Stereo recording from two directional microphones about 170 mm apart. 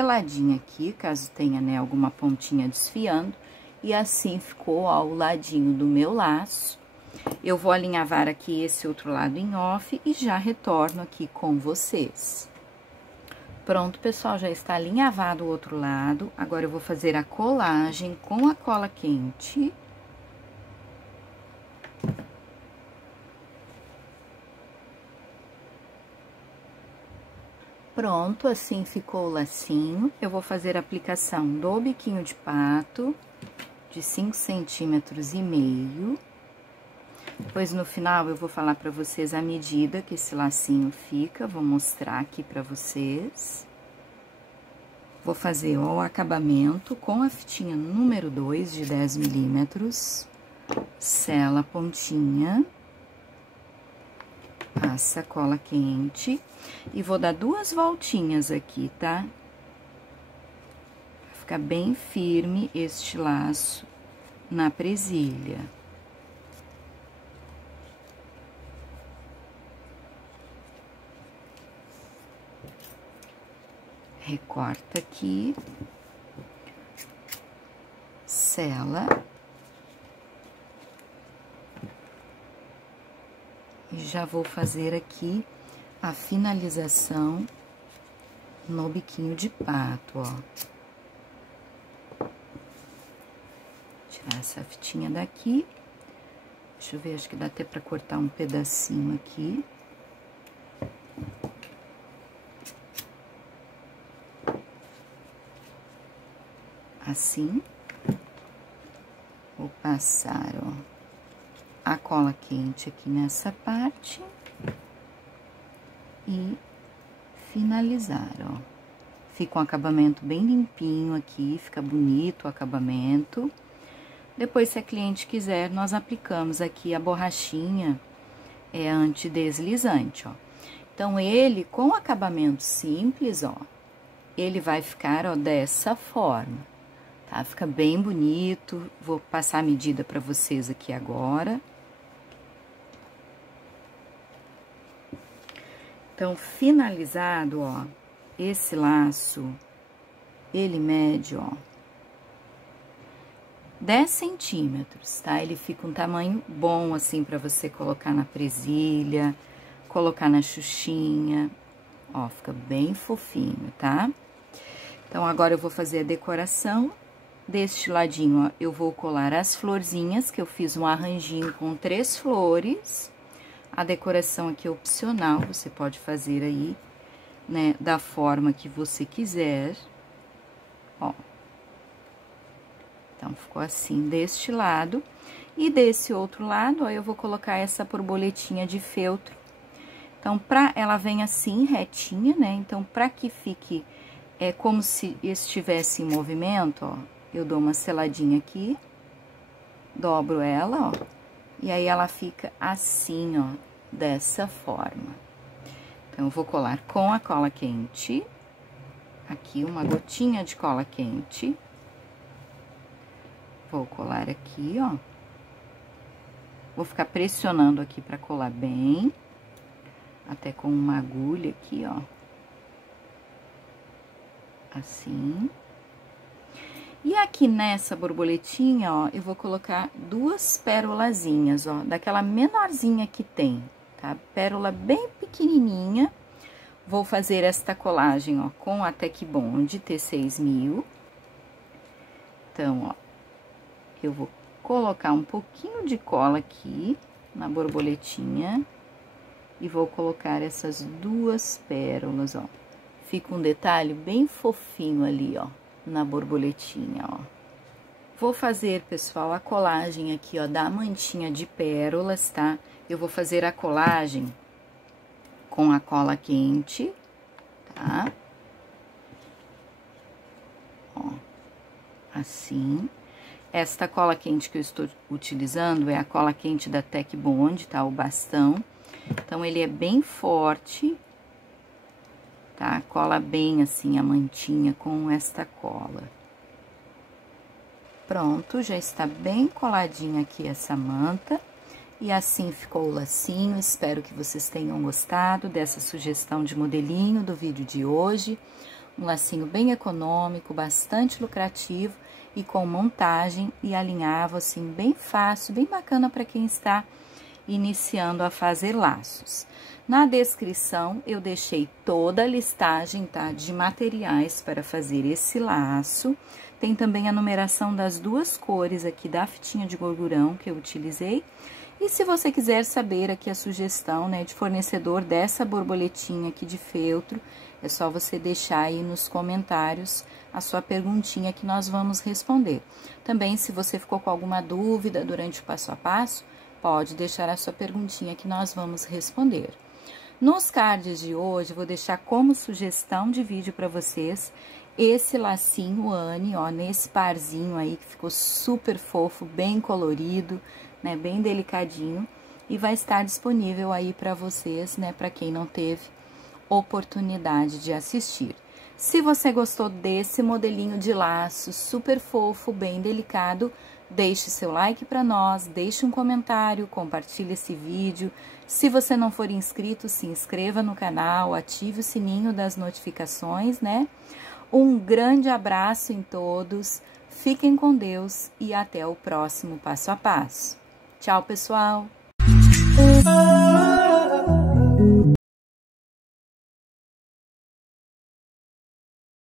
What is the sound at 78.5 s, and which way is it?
A woman's voice, 20° right (ahead or behind).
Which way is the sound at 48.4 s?
15° right (ahead or behind).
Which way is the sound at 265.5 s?
5° right (ahead or behind).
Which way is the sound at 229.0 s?
20° right (ahead or behind).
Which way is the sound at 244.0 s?
10° right (ahead or behind).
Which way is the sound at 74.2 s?
5° right (ahead or behind).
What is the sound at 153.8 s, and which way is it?
A woman's voice, centre (ahead or behind).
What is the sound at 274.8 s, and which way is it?
Speech, centre (ahead or behind).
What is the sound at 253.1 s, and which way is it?
A woman's voice, 10° right (ahead or behind).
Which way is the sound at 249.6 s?
15° right (ahead or behind).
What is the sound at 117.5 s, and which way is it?
Speech, 15° right (ahead or behind).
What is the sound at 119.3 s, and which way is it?
A woman's voice, 15° right (ahead or behind).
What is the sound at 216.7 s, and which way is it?
A woman's voice, 10° right (ahead or behind).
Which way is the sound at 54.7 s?
15° right (ahead or behind).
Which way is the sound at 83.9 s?
10° right (ahead or behind).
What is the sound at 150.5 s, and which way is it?
Speech, 20° right (ahead or behind).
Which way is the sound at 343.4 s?
15° right (ahead or behind).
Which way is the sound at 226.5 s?
10° right (ahead or behind).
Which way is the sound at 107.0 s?
10° right (ahead or behind).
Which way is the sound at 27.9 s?
15° right (ahead or behind).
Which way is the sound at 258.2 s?
10° right (ahead or behind).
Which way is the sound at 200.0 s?
15° right (ahead or behind).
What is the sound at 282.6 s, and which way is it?
Speech, 10° right (ahead or behind).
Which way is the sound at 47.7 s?
Centre (ahead or behind).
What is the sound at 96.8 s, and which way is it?
Speech, 10° right (ahead or behind).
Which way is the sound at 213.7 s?
10° right (ahead or behind).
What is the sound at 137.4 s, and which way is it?
Speech, 10° right (ahead or behind).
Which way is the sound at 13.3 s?
10° right (ahead or behind).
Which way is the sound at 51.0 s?
Centre (ahead or behind).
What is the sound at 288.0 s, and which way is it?
Speech, 20° right (ahead or behind).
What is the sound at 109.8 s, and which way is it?
A woman's voice, 20° right (ahead or behind).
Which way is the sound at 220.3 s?
10° right (ahead or behind).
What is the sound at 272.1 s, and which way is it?
A woman's voice, 5° right (ahead or behind).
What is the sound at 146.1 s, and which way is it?
A woman's voice, 10° right (ahead or behind).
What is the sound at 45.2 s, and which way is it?
Speech, 15° right (ahead or behind).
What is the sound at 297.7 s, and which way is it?
A woman's voice, 15° right (ahead or behind).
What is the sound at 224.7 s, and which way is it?
A woman's voice, 10° right (ahead or behind).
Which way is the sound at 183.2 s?
5° right (ahead or behind).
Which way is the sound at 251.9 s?
15° right (ahead or behind).